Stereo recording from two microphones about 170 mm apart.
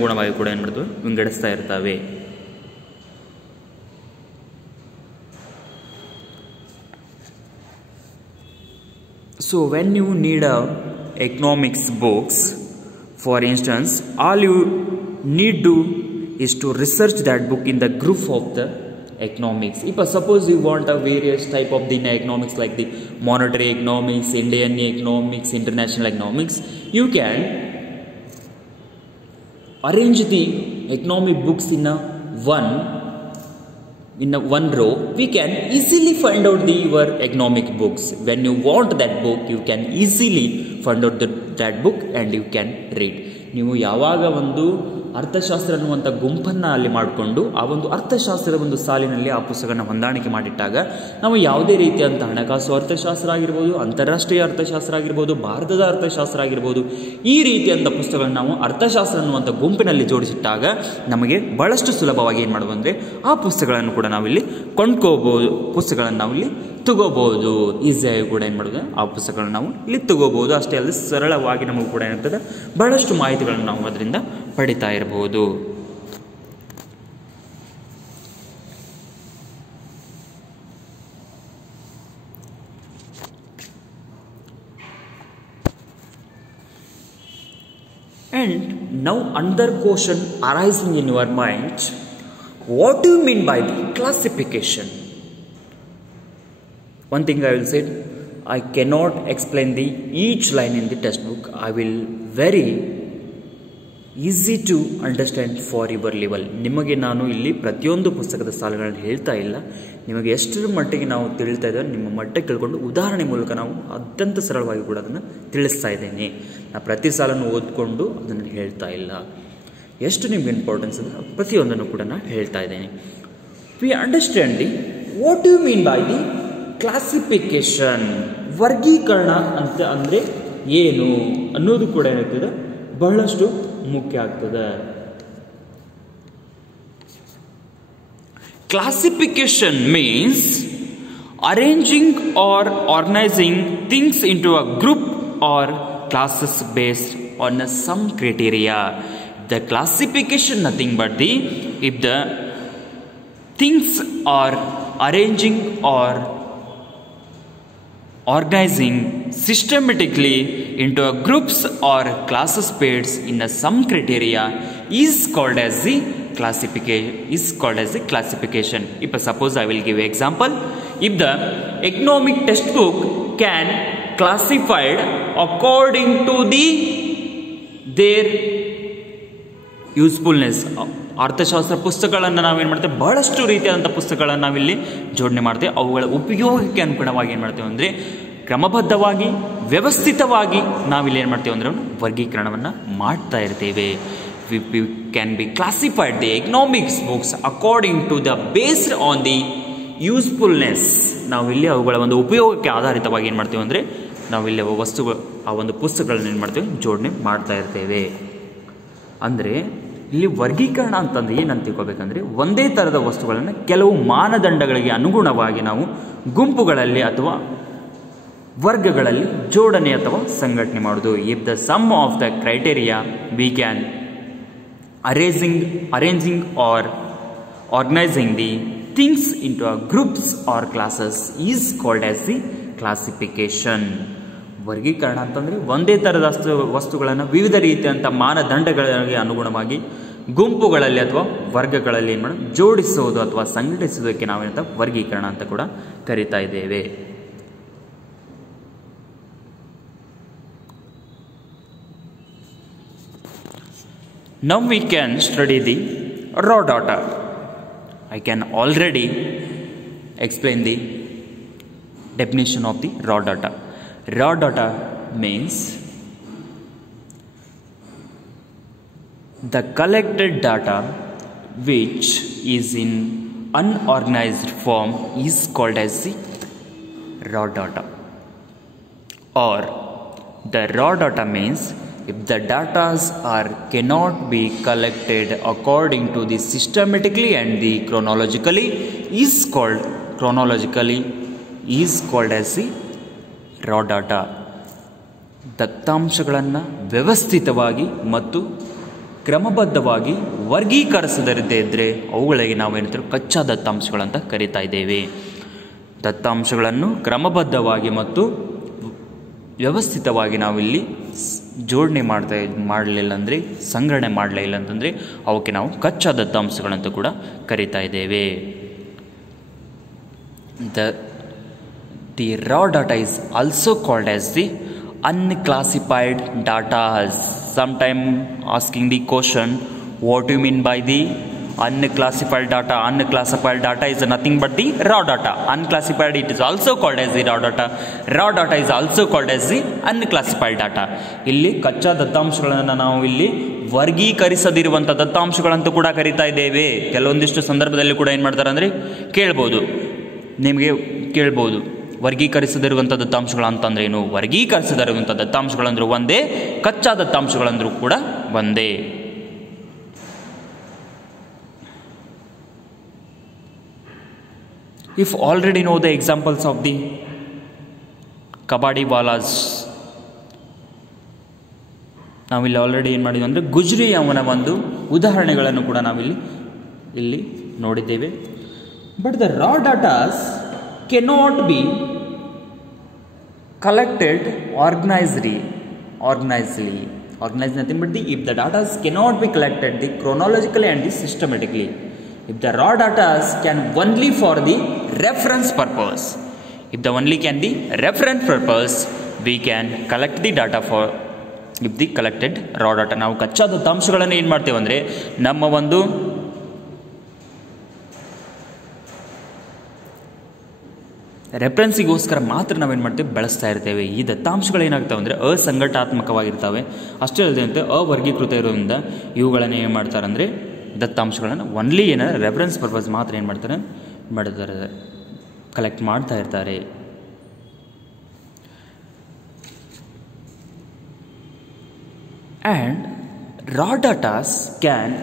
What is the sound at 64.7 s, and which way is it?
A man's voice, 10° left (ahead or behind).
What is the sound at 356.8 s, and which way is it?
A man's voice, 5° right (ahead or behind).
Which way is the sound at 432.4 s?
10° right (ahead or behind).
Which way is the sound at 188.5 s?
10° right (ahead or behind).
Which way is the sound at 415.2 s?
10° right (ahead or behind).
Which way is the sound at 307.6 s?
15° left (ahead or behind).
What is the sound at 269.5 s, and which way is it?
A man's voice, 15° right (ahead or behind).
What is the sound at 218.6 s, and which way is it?
A man's voice, 15° left (ahead or behind).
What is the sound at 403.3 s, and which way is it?
A man's voice, 25° left (ahead or behind).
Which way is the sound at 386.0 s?
15° left (ahead or behind).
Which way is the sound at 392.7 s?
25° left (ahead or behind).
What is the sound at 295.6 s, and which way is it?
A man's voice, 20° right (ahead or behind).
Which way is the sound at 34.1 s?
30° right (ahead or behind).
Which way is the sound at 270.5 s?
10° left (ahead or behind).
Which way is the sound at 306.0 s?
15° right (ahead or behind).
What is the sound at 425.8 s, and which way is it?
A man's voice, 30° left (ahead or behind).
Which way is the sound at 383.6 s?
10° left (ahead or behind).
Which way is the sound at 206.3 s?
10° left (ahead or behind).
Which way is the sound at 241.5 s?
10° left (ahead or behind).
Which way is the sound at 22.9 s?
20° right (ahead or behind).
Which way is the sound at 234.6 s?
15° left (ahead or behind).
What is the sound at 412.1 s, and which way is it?
Speech, 10° left (ahead or behind).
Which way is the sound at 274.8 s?
Centre (ahead or behind).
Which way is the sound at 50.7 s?
30° right (ahead or behind).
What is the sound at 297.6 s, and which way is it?
A man's voice, 10° left (ahead or behind).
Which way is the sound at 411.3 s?
10° right (ahead or behind).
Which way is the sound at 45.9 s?
30° right (ahead or behind).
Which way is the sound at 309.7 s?
15° right (ahead or behind).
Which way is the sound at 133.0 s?
40° left (ahead or behind).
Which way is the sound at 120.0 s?
20° right (ahead or behind).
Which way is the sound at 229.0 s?
5° left (ahead or behind).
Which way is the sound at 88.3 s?
10° right (ahead or behind).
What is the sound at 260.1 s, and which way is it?
A man's voice, 25° right (ahead or behind).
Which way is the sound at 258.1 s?
15° right (ahead or behind).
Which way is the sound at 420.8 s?
5° right (ahead or behind).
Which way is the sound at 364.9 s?
15° left (ahead or behind).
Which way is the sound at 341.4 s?
20° left (ahead or behind).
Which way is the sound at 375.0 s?
30° left (ahead or behind).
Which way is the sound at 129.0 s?
30° left (ahead or behind).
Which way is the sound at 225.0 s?
10° left (ahead or behind).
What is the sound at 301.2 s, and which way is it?
A man's voice, 15° right (ahead or behind).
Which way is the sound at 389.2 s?
20° left (ahead or behind).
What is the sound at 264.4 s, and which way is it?
A man's voice, 15° left (ahead or behind).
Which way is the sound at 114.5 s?
10° right (ahead or behind).